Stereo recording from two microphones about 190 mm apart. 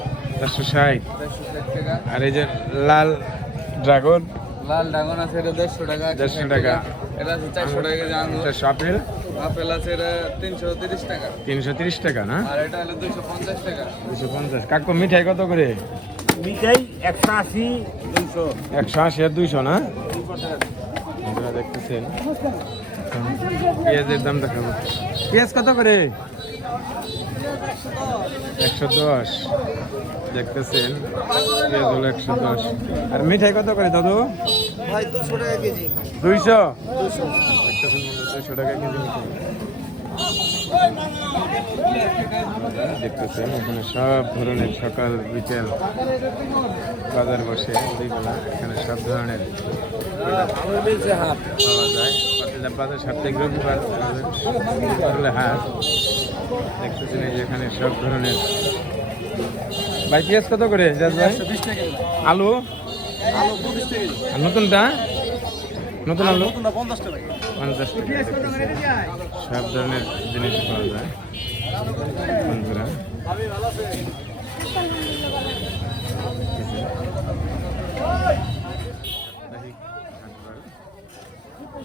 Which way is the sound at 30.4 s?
10° left (ahead or behind).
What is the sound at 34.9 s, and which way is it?
A man's voice, centre (ahead or behind).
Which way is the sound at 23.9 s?
5° left (ahead or behind).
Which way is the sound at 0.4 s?
5° left (ahead or behind).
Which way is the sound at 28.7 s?
5° left (ahead or behind).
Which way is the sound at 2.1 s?
Centre (ahead or behind).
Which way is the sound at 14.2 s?
10° left (ahead or behind).